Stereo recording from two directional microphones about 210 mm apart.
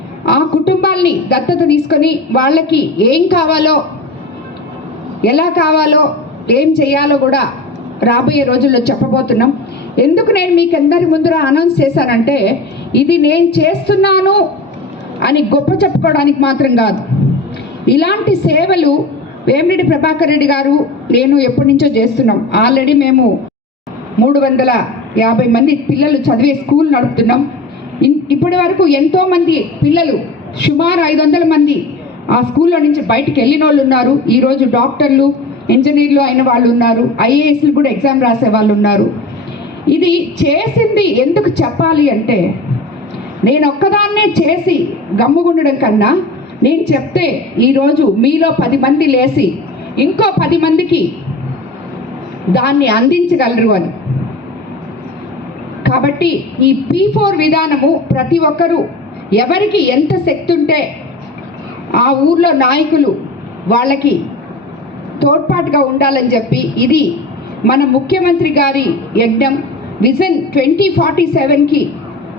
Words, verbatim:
ఆ కుటుంబాల్ని దత్తత తీసుకొని వాళ్ళకి ఏం కావాలో ఎలా కావాలో ఏం చేయాలో కూడా రాబోయే రోజుల్లో చెప్పబోతున్నాం. ఎందుకు నేను మీకు అందరి ముందర అనౌన్స్ చేశానంటే ఇది నేను చేస్తున్నాను అని గొప్ప చెప్పుకోవడానికి మాత్రం కాదు. ఇలాంటి సేవలు వేమిరెడ్డి ప్రభాకర్ రెడ్డి గారు నేను ఎప్పటి నుంచో చేస్తున్నాం. ఆల్రెడీ మేము మూడు వందల యాభై మంది పిల్లలు చదివే స్కూల్ నడుపుతున్నాం. ఇప్పటి వరకు ఎంతోమంది పిల్లలు సుమారు ఐదు వందల మంది ఆ స్కూల్లో నుంచి బయటికి వెళ్ళిన వాళ్ళు ఉన్నారు. ఈరోజు డాక్టర్లు ఇంజనీర్లు అయిన వాళ్ళు ఉన్నారు. ఐఏఎస్లు కూడా ఎగ్జామ్ రాసే వాళ్ళు ఉన్నారు. ఇది చేసింది ఎందుకు చెప్పాలి అంటే నేను ఒక్కదాన్నే చేసి గమ్ముగుండడం కన్నా నేను చెప్తే ఈరోజు మీలో పది మంది లేచి ఇంకో పది మందికి దాన్ని అందించగలరు అని. కాబట్టి ఈ పీ ఫోర్ విధానము ప్రతి ఒక్కరూ ఎవరికి ఎంత శక్తి ఉంటే ఆ ఊర్లో నాయకులు వాళ్ళకి తోడ్పాటుగా ఉండాలని చెప్పి ఇది మన ముఖ్యమంత్రి గారి యజ్ఞం. విజన్ ట్వంటీ ఫార్టీ సెవెన్కి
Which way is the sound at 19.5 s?
50° left (ahead or behind).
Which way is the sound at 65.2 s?
50° left (ahead or behind).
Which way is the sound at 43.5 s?
55° left (ahead or behind).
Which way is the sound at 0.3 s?
55° left (ahead or behind).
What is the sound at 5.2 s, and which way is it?
A woman's voice, 50° left (ahead or behind).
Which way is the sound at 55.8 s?
50° left (ahead or behind).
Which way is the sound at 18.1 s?
55° left (ahead or behind).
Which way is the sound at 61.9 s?
50° left (ahead or behind).